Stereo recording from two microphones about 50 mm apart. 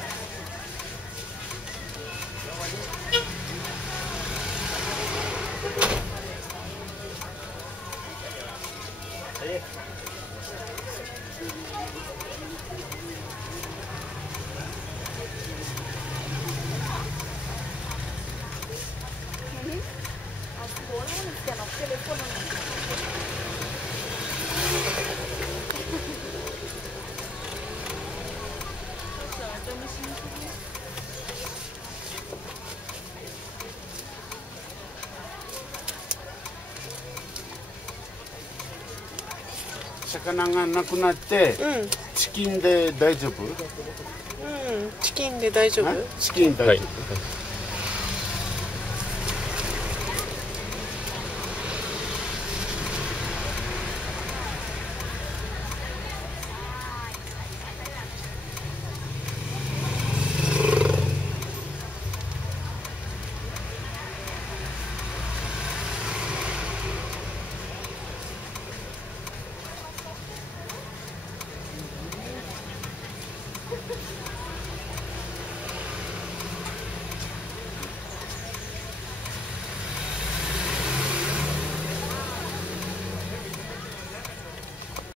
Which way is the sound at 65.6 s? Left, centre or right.
Centre.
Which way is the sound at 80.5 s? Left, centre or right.
Centre.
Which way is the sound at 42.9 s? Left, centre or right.
Left.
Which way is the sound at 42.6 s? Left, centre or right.
Left.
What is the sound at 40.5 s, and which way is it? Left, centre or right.
Speech, left.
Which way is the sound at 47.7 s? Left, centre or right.
Right.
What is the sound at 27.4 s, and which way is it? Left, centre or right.
Vehicle, centre.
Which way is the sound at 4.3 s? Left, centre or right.
Centre.